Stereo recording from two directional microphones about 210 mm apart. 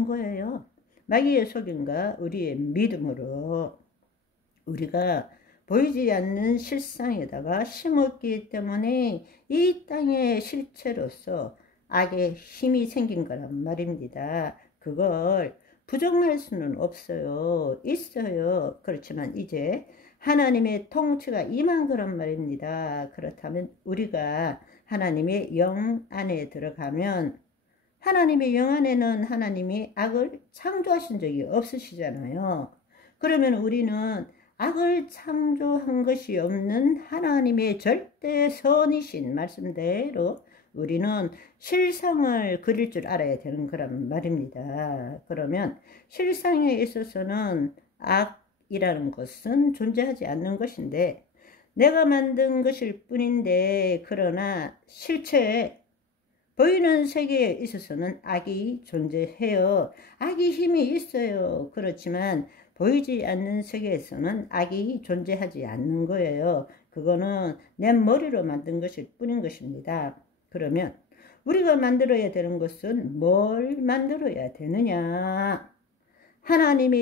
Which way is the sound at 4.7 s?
45° left (ahead or behind).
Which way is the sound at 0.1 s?
45° left (ahead or behind).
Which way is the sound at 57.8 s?
45° left (ahead or behind).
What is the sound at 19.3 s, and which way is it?
Speech, 40° left (ahead or behind).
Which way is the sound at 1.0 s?
45° left (ahead or behind).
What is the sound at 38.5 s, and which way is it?
A woman's voice, 45° left (ahead or behind).